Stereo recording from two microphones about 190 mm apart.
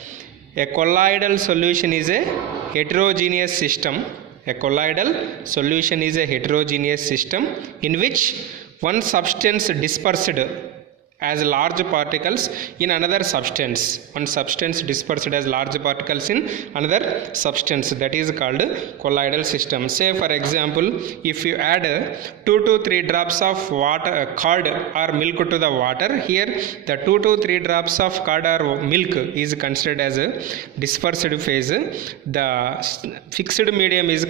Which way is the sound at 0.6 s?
45° right (ahead or behind).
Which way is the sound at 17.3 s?
45° right (ahead or behind).